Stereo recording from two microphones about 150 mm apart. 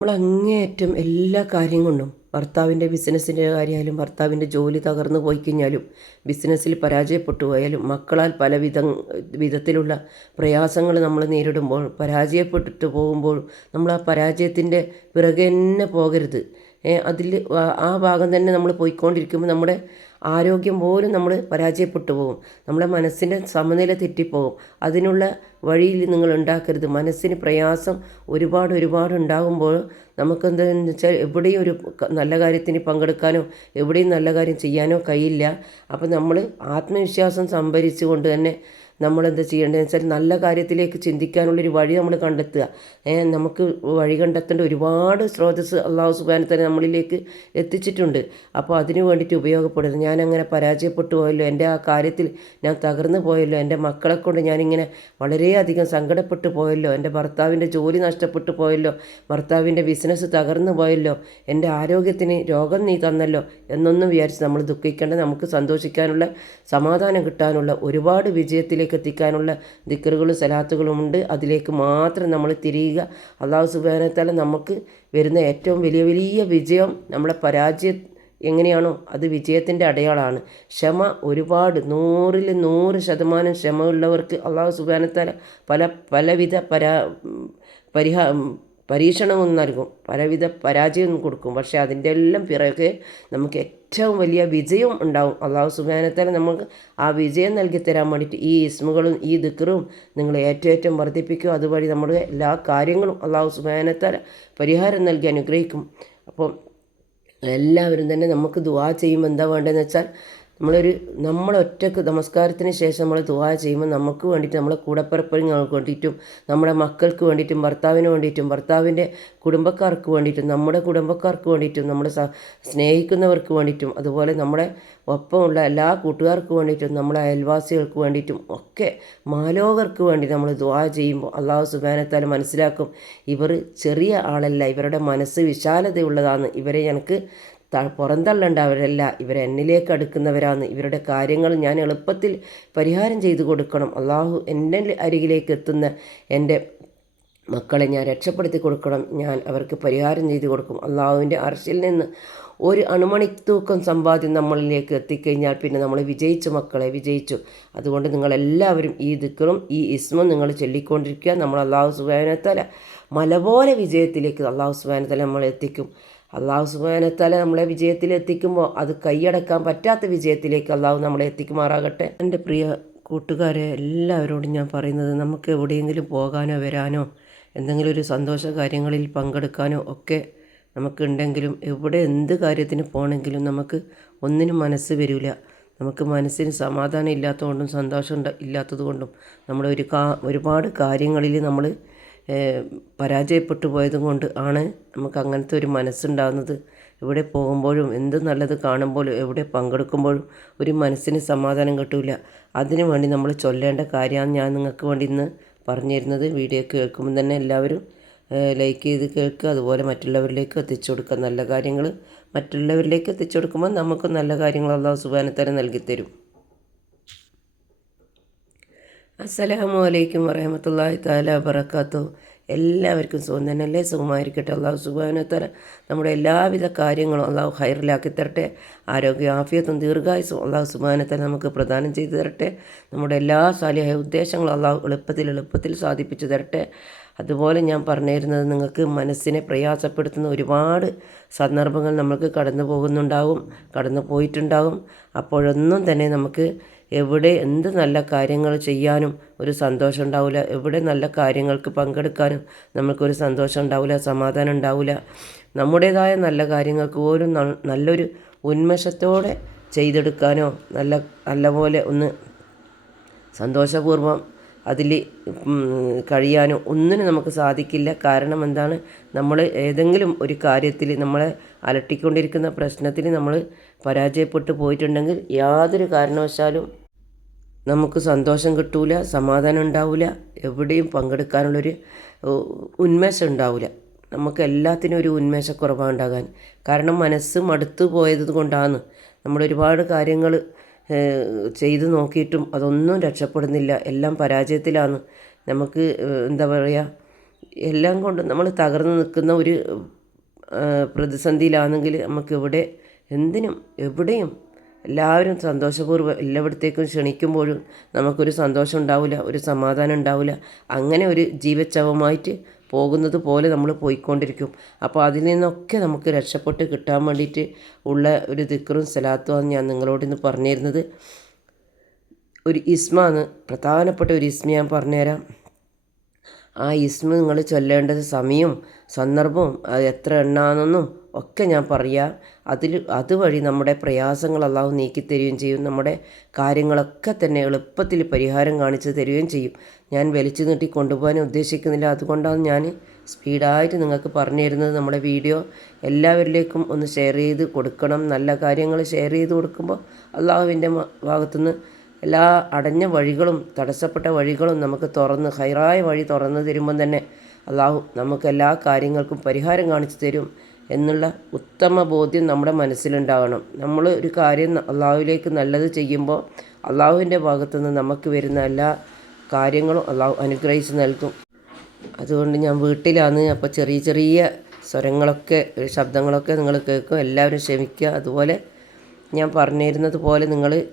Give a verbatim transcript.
നമ്മൾ അങ്ങേയറ്റം എല്ലാ കാര്യം കൊണ്ടും ഭർത്താവിൻ്റെ ബിസിനസ്സിൻ്റെ കാര്യമായാലും ഭർത്താവിൻ്റെ ജോലി തകർന്നു പോയി കഴിഞ്ഞാലും ബിസിനസ്സിൽ പരാജയപ്പെട്ടു പോയാലും മക്കളാൽ പല വിധ വിധത്തിലുള്ള പ്രയാസങ്ങൾ നമ്മൾ നേരിടുമ്പോൾ പരാജയപ്പെട്ടിട്ട് പോകുമ്പോൾ നമ്മൾ ആ പരാജയത്തിൻ്റെ പിറകെ തന്നെ പോകരുത്. അതിൽ ആ ഭാഗം തന്നെ നമ്മൾ പോയിക്കൊണ്ടിരിക്കുമ്പോൾ നമ്മുടെ ആരോഗ്യം പോലും നമ്മൾ പരാജയപ്പെട്ടു പോകും. നമ്മുടെ മനസ്സിൻ്റെ സമനില തെറ്റിപ്പോകും. അതിനുള്ള വഴിയിൽ നിങ്ങൾ ഉണ്ടാക്കരുത്. മനസ്സിന് പ്രയാസം ഒരുപാട് ഒരുപാട് ഉണ്ടാകുമ്പോൾ നമുക്കെന്താണെന്ന് വെച്ചാൽ എവിടെയും ഒരു നല്ല കാര്യത്തിന് പങ്കെടുക്കാനോ എവിടെയും നല്ല കാര്യം ചെയ്യാനോ കഴിയില്ല. അപ്പോൾ നമ്മൾ ആത്മവിശ്വാസം സംഭരിച്ചു കൊണ്ട് തന്നെ നമ്മളെന്താ ചെയ്യേണ്ടതെന്ന് വെച്ചാൽ നല്ല കാര്യത്തിലേക്ക് ചിന്തിക്കാനുള്ളൊരു വഴി നമ്മൾ കണ്ടെത്തുക. നമുക്ക് വഴി കണ്ടെത്തേണ്ട ഒരുപാട് സ്രോതസ്സ് അള്ളാഹു സുബ്ഹാനഹു വ തആല നമ്മളിലേക്ക് എത്തിച്ചിട്ടുണ്ട്. അപ്പോൾ അതിന് വേണ്ടിയിട്ട് ഉപയോഗപ്പെടുന്നത്. ഞാനങ്ങനെ പരാജയപ്പെട്ടു പോയല്ലോ, എൻ്റെ ആ കാര്യത്തിൽ ഞാൻ തകർന്നു പോയല്ലോ, എൻ്റെ മക്കളെ കൊണ്ട് ഞാനിങ്ങനെ വളരെയധികം സങ്കടപ്പെട്ടു പോയല്ലോ, എൻ്റെ ഭർത്താവിൻ്റെ ജോലി നഷ്ടപ്പെട്ടു പോയല്ലോ, ഭർത്താവിൻ്റെ ബിസിനസ് തകർന്നു പോയല്ലോ, എൻ്റെ ആരോഗ്യത്തിന് രോഗം നീ തന്നല്ലോ എന്നൊന്നും വിചാരിച്ച് നമ്മൾ ദുഃഖിക്കേണ്ട. നമുക്ക് സന്തോഷിക്കാനുള്ള സമാധാനം കിട്ടാനുള്ള ഒരുപാട് വിജയത്തിലേക്ക് എത്തിക്കാനുള്ള ദിക്റുകളും സലാത്തുകളും ഉണ്ട്. അതിലേക്ക് മാത്രം നമ്മൾ തിരിയുക. അല്ലാഹു സുബ്ഹാനഹു വ തആല നമുക്ക് വരുന്ന ഏറ്റവും വലിയ വലിയ വിജയം നമ്മളെ പരാജയം എങ്ങനെയാണോ അത് വിജയത്തിൻ്റെ അടയാളമാണ്. ക്ഷമ ഒരുപാട് നൂറിൽ നൂറ് ശതമാനം ക്ഷമ ഉള്ളവർക്ക് അല്ലാഹു സുബ്ഹാനഹു വ തആല പല പലവിധ പരാ പരിഹാ പരീക്ഷണവും നൽകും, പലവിധ പരാജയം കൊടുക്കും. പക്ഷേ അതിൻ്റെ എല്ലാം പിറകെ നമുക്ക് ഏറ്റവും വലിയ വിജയം ഉണ്ടാവും. അല്ലാഹു സുബ്ഹാനഹു വ തആല നമുക്ക് ആ വിജയം നൽകി തരാൻ വേണ്ടിയിട്ട് ഈ ഇസ്മുകളും ഈ ദിക്റും നിങ്ങൾ ഏറ്റവും വർദ്ധിപ്പിക്കും. അതുവഴി നമ്മുടെ എല്ലാ കാര്യങ്ങളും അല്ലാഹു സുബ്ഹാനഹു വ തആല പരിഹാരം നൽകി അനുഗ്രഹിക്കും. അപ്പം എല്ലാവരും തന്നെ നമുക്ക് ദുആ ചെയ്യുമ്പോൾ എന്താ വേണ്ടതെന്ന് വെച്ചാൽ നമ്മളൊരു നമ്മളൊറ്റക്ക് നമസ്കാരത്തിന് ശേഷം നമ്മൾ ദുആ ചെയ്യുമ്പോൾ നമുക്ക് വേണ്ടിയിട്ട് നമ്മളെ കൂടപ്പിറപ്പുകൾക്ക് വേണ്ടിയിട്ടും നമ്മുടെ മക്കൾക്ക് വേണ്ടിയിട്ടും ഭർത്താവിന് വേണ്ടിയിട്ടും ഭർത്താവിൻ്റെ കുടുംബക്കാർക്ക് വേണ്ടിയിട്ടും നമ്മുടെ കുടുംബക്കാർക്ക് വേണ്ടിയിട്ടും നമ്മുടെ സ്നേഹിക്കുന്നവർക്ക് വേണ്ടിയിട്ടും അതുപോലെ നമ്മുടെ ഒപ്പമുള്ള എല്ലാ കൂട്ടുകാർക്ക് വേണ്ടിയിട്ടും നമ്മുടെ അയൽവാസികൾക്ക് വേണ്ടിയിട്ടും ഒക്കെ മാലോകർക്ക് വേണ്ടി നമ്മൾ ദുആ ചെയ്യുമ്പോൾ അല്ലാഹു സുബ്ഹാനഹു വ തആല മനസ്സിലാക്കും ഇവർ ചെറിയ ആളല്ല, ഇവരുടെ മനസ്സ് വിശാലതയുള്ളതാണ്, ഇവരെ എനിക്ക് പുറന്തള്ളേണ്ടവരല്ല, ഇവരെ എന്നിലേക്ക് അടുക്കുന്നവരാണ്, ഇവരുടെ കാര്യങ്ങൾ ഞാൻ എളുപ്പത്തിൽ പരിഹാരം ചെയ്തു കൊടുക്കണം. അള്ളാഹു എൻ്റെ അരികിലേക്ക് എത്തുന്ന എൻ്റെ മക്കളെ ഞാൻ രക്ഷപ്പെടുത്തി കൊടുക്കണം, ഞാൻ അവർക്ക് പരിഹാരം ചെയ്തു കൊടുക്കും. അള്ളാഹുവിൻ്റെ അർശിൽ നിന്ന് ഒരു അണുമണിത്തൂക്കം സമ്പാദ്യം നമ്മളിലേക്ക് എത്തിക്കഴിഞ്ഞാൽ പിന്നെ നമ്മൾ വിജയിച്ചു, മക്കളെ വിജയിച്ചു. അതുകൊണ്ട് നിങ്ങളെല്ലാവരും ഈ ദിക്റും ഈ ഇസ്മും നിങ്ങൾ ചൊല്ലിക്കൊണ്ടിരിക്കുക. നമ്മൾ അല്ലാഹു സുബ്ഹാനഹു വ തആല മല പോലെ വിജയത്തിലേക്ക് അല്ലാഹു സുബ്ഹാനഹു വ തആല നമ്മളെ എത്തിക്കും. അല്ലാഹു സുബ്ഹാനഹു വ തആല നമ്മളെ വിജയത്തിലെത്തിക്കുമ്പോൾ അത് കൈയടക്കാൻ പറ്റാത്ത വിജയത്തിലേക്ക് അല്ലാഹു നമ്മളെ എത്തിക്കുമാറാകട്ടെ. എൻ്റെ പ്രിയ കൂട്ടുകാരെ എല്ലാവരോടും ഞാൻ പറയുന്നത്, നമുക്ക് എവിടെയെങ്കിലും പോകാനോ വരാനോ എന്തെങ്കിലും ഒരു സന്തോഷ കാര്യങ്ങളിൽ പങ്കെടുക്കാനോ ഒക്കെ നമുക്കുണ്ടെങ്കിലും എവിടെ എന്ത് കാര്യത്തിന് പോകണമെങ്കിലും നമുക്ക് ഒന്നിനും മനസ്സ് വരില്ല. നമുക്ക് മനസ്സിന് സമാധാനം ഇല്ലാത്തതുകൊണ്ടും സന്തോഷം ഇല്ലാത്തത് കൊണ്ടും നമ്മൾ ഒരു കാ ഒരുപാട് കാര്യങ്ങളിൽ നമ്മൾ പരാജയപ്പെട്ടു പോയതും കൊണ്ട് ആണ് നമുക്ക് അങ്ങനത്തെ ഒരു മനസ്സുണ്ടാകുന്നത്. എവിടെ പോകുമ്പോഴും എന്ത് നല്ലത് കാണുമ്പോഴും എവിടെ പങ്കെടുക്കുമ്പോഴും ഒരു മനസ്സിന് സമാധാനം കിട്ടില്ല. അതിനു വേണ്ടി നമ്മൾ ചൊല്ലേണ്ട കാര്യമാണ് ഞാൻ നിങ്ങൾക്ക് വേണ്ടി ഇന്ന് പറഞ്ഞു തരുന്നത്. വീഡിയോ കേൾക്കുമ്പോൾ തന്നെ എല്ലാവരും ലൈക്ക് ചെയ്ത് കേൾക്കുക, അതുപോലെ മറ്റുള്ളവരിലേക്ക് എത്തിച്ചു കൊടുക്കുക. നല്ല കാര്യങ്ങൾ മറ്റുള്ളവരിലേക്ക് എത്തിച്ചു കൊടുക്കുമ്പോൾ നമുക്ക് നല്ല കാര്യങ്ങൾ അല്ലാഹു സുബ്ഹാനഹു വ തആല നൽകിത്തരും. അസ്സലാമു അലൈക്കും വറഹ്മത്തുള്ളാഹി തആല വബറകാതുഹു. എല്ലാവർക്കും സുഖം തന്നെയല്ലേ? സുഖമായിരിക്കട്ടെ. അല്ലാഹു സുബ്ഹാനഹു വ തആല നമ്മുടെ എല്ലാവിധ കാര്യങ്ങളും അല്ലാഹു ഹൈറിലാക്കി തരട്ടെ. ആരോഗ്യ ആഫിയത്തും ദീർഘായുസ്സും അല്ലാഹു സുബ്ഹാനഹു വ തആല നമുക്ക് പ്രദാനം ചെയ്തു തരട്ടെ. നമ്മുടെ എല്ലാ സാലിഹായ ഉദ്ദേശങ്ങളും അല്ലാഹു എളുപ്പത്തിൽ എളുപ്പത്തിൽ സാധിപ്പിച്ചു തരട്ടെ. അതുപോലെ ഞാൻ പറഞ്ഞിരുന്നത്, നിങ്ങൾക്ക് മനസ്സിനെ പ്രയാസപ്പെടുത്തുന്ന ഒരുപാട് സന്ദർഭങ്ങൾ നമുക്ക് കടന്നു പോകുന്നുണ്ടാവും, കടന്നു പോയിട്ടുണ്ടാവും. അപ്പോഴൊന്നും തന്നെ നമുക്ക് എവിടെ എന്ത് നല്ല കാര്യങ്ങൾ ചെയ്യാനും ഒരു സന്തോഷം ഉണ്ടാവില്ല, എവിടെ നല്ല കാര്യങ്ങൾക്ക് പങ്കെടുക്കാനും നമുക്കൊരു സന്തോഷം ഉണ്ടാവില്ല, സമാധാനം ഉണ്ടാവില്ല. നമ്മുടേതായ നല്ല കാര്യങ്ങൾക്ക് പോലും നല്ലൊരു ഉന്മേഷത്തോടെ ചെയ്തെടുക്കാനോ നല്ല നല്ലപോലെ ഒന്ന് സന്തോഷപൂർവ്വം അതിൽ കഴിയാനോ ഒന്നിനും നമുക്ക് സാധിക്കില്ല. കാരണം എന്താണ്, നമ്മൾ ഏതെങ്കിലും ഒരു കാര്യത്തിൽ നമ്മളെ അലട്ടിക്കൊണ്ടിരിക്കുന്ന പ്രശ്നത്തിൽ നമ്മൾ പരാജയപ്പെട്ടു പോയിട്ടുണ്ടെങ്കിൽ യാതൊരു കാരണവശാലും നമുക്ക് സന്തോഷം കിട്ടൂല, സമാധാനം ഉണ്ടാവില്ല, എവിടെയും പങ്കെടുക്കാനുള്ളൊരു ഉന്മേഷം ഉണ്ടാവില്ല. നമുക്ക് എല്ലാത്തിനും ഒരു ഉന്മേഷക്കുറവാണ് ഉണ്ടാകാൻ. കാരണം മനസ്സ് മടുത്തു പോയത് കൊണ്ടാണ്. നമ്മൾ ഒരുപാട് കാര്യങ്ങൾ ചെയ്തു നോക്കിയിട്ടും അതൊന്നും രക്ഷപ്പെടുന്നില്ല, എല്ലാം പരാജയത്തിലാണ്. നമുക്ക് എന്താ പറയുക, എല്ലാം കൊണ്ടും നമ്മൾ തകർന്ന് നിൽക്കുന്ന ഒരു പ്രതിസന്ധിയിലാണെങ്കിൽ നമുക്ക് എവിടെ എന്തിനും എവിടെയും എല്ലാവരും സന്തോഷപൂർവ്വം എല്ലായിടത്തേക്കും ക്ഷണിക്കുമ്പോഴും നമുക്കൊരു സന്തോഷം ഉണ്ടാവില്ല, ഒരു സമാധാനം ഉണ്ടാവില്ല. അങ്ങനെ ഒരു ജീവച്ഛവമായിട്ട് പോകുന്നത് പോലെ നമ്മൾ പോയിക്കൊണ്ടിരിക്കും. അപ്പോൾ അതിൽ നിന്നൊക്കെ നമുക്ക് രക്ഷപ്പെട്ട് കിട്ടാൻ വേണ്ടിയിട്ട് ഉള്ള ഒരു ദിക്റും സലാത്തുമാണ് ഞാൻ നിങ്ങളോട് ഇന്ന് പറഞ്ഞിരുന്നത്. ഒരു ഇസ്മാണ്, പ്രധാനപ്പെട്ട ഒരു ഇസ്മ ഞാൻ പറഞ്ഞുതരാം. ആ ഇസ്മ നിങ്ങൾ ചൊല്ലേണ്ടത് സമയവും സന്ദർഭവും എത്ര എണ്ണാണെന്നും ഒക്കെ ഞാൻ പറയാം. അതിൽ അതുവഴി നമ്മുടെ പ്രയാസങ്ങൾ അല്ലാഹു നീക്കിത്തരികയും ചെയ്യും. നമ്മുടെ കാര്യങ്ങളൊക്കെ തന്നെ എളുപ്പത്തിൽ പരിഹാരം കാണിച്ചു തരികയും ചെയ്യും. ഞാൻ വലിച്ചു നീട്ടി കൊണ്ടുപോകാൻ ഉദ്ദേശിക്കുന്നില്ല, അതുകൊണ്ടാണ് ഞാൻ സ്പീഡായിട്ട് നിങ്ങൾക്ക് പറഞ്ഞു തരുന്നത്. നമ്മുടെ വീഡിയോ എല്ലാവരിലേക്കും ഒന്ന് ഷെയർ ചെയ്ത് കൊടുക്കണം. നല്ല കാര്യങ്ങൾ ഷെയർ ചെയ്ത് കൊടുക്കുമ്പോൾ അല്ലാഹുവിൻ്റെ ഭാഗത്തുനിന്ന് എല്ലാ അടഞ്ഞ വഴികളും തടസ്സപ്പെട്ട വഴികളും നമുക്ക് തുറന്ന് ഹൈറായ വഴി തുറന്ന് തരുമ്പം തന്നെ അല്ലാഹു നമുക്ക് എല്ലാ കാര്യങ്ങൾക്കും പരിഹാരം കാണിച്ചു തരും എന്നുള്ള ഉത്തമ ബോധ്യം നമ്മുടെ മനസ്സിലുണ്ടാകണം. നമ്മൾ ഒരു കാര്യം അല്ലാഹുവിലേക്ക് നല്ലത് ചെയ്യുമ്പോൾ അല്ലാഹുവിൻ്റെ ഭാഗത്തുനിന്ന് നമുക്ക് വരുന്ന എല്ലാ കാര്യങ്ങളും അല്ലാഹു അനുഗ്രഹിച്ച് നൽകും. അതുകൊണ്ട് ഞാൻ വീട്ടിലാണ്, അപ്പോൾ ചെറിയ ചെറിയ സ്വരങ്ങളൊക്കെ ശബ്ദങ്ങളൊക്കെ നിങ്ങൾ കേൾക്കും. എല്ലാവരും ക്ഷമിക്കുക. അതുപോലെ ഞാൻ പറഞ്ഞിരുന്നത് പോലെ നിങ്ങൾ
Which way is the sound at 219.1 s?
15° right (ahead or behind).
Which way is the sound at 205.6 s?
30° right (ahead or behind).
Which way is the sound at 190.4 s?
15° right (ahead or behind).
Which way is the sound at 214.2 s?
20° right (ahead or behind).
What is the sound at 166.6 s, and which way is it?
Speech, 20° right (ahead or behind).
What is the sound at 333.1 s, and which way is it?
Speech, 25° right (ahead or behind).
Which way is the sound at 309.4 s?
25° right (ahead or behind).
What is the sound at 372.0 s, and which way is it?
Speech, 25° right (ahead or behind).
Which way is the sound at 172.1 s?
10° right (ahead or behind).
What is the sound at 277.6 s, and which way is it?
Speech, 25° right (ahead or behind).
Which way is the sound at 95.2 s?
25° right (ahead or behind).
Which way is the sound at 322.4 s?
25° right (ahead or behind).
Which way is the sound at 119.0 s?
25° right (ahead or behind).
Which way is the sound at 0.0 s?
20° right (ahead or behind).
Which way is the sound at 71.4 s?
25° right (ahead or behind).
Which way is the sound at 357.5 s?
20° right (ahead or behind).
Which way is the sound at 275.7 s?
25° right (ahead or behind).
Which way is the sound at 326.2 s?
25° right (ahead or behind).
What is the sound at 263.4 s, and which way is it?
A man's voice, 15° right (ahead or behind).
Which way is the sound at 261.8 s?
20° right (ahead or behind).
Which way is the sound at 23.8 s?
25° right (ahead or behind).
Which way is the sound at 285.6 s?
20° right (ahead or behind).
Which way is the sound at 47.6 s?
25° right (ahead or behind).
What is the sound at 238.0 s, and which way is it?
Speech, 10° right (ahead or behind).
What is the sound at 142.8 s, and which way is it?
Speech, 25° right (ahead or behind).